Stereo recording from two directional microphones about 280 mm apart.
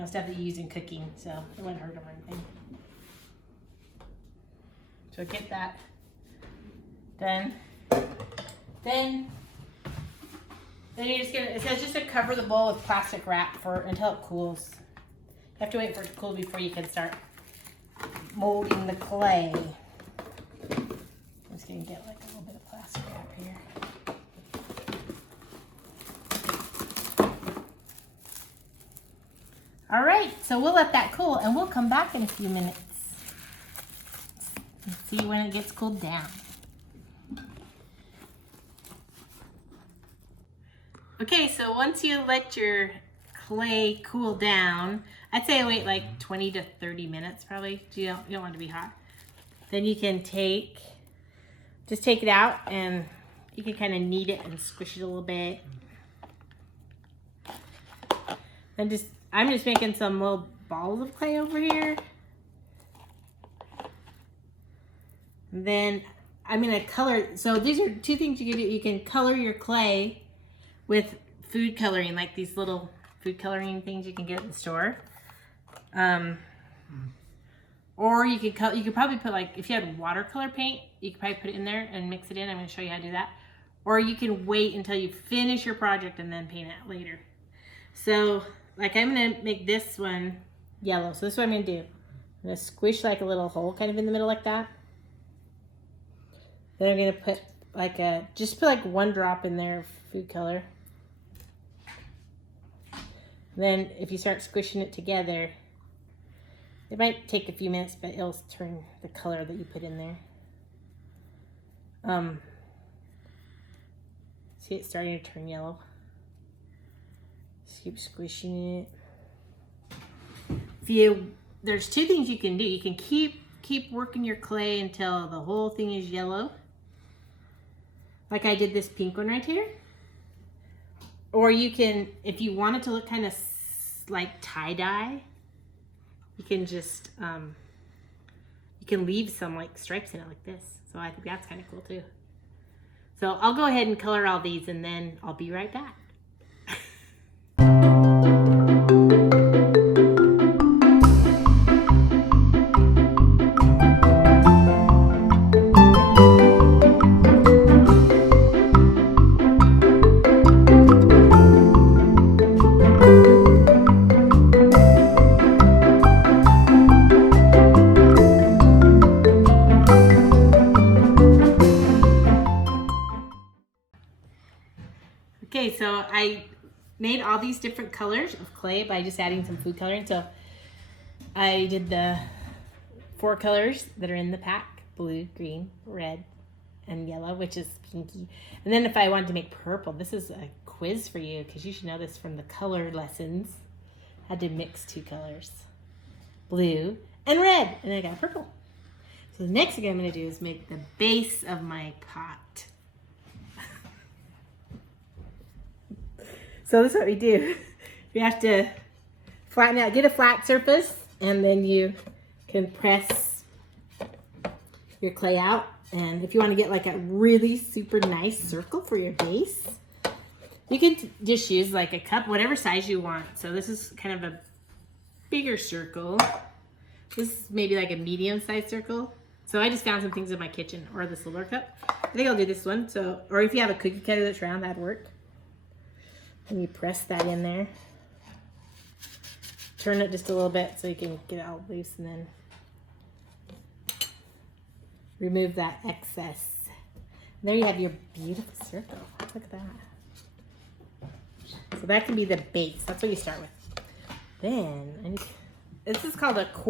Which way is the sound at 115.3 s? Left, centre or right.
Centre.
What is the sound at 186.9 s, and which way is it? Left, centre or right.
A woman's voice, left.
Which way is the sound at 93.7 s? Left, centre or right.
Centre.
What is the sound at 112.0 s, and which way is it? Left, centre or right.
A woman's voice, centre.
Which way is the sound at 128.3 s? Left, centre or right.
Centre.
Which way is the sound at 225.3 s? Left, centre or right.
Centre.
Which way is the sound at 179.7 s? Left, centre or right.
Left.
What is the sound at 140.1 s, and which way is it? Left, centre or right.
A woman's voice, centre.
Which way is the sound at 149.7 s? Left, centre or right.
Centre.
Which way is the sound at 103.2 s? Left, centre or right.
Centre.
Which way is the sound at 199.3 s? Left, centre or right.
Left.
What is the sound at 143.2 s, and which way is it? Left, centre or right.
A woman's voice, centre.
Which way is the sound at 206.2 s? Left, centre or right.
Centre.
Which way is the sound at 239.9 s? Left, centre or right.
Centre.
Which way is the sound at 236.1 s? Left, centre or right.
Centre.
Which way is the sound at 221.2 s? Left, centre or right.
Centre.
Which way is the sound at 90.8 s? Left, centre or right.
Centre.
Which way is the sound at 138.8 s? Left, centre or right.
Centre.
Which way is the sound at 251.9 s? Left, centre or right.
Centre.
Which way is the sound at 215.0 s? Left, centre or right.
Centre.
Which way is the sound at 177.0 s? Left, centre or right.
Centre.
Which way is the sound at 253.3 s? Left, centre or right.
Centre.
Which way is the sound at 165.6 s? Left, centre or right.
Centre.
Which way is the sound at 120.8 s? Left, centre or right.
Centre.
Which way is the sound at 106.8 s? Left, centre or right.
Centre.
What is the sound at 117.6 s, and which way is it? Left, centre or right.
Speech, centre.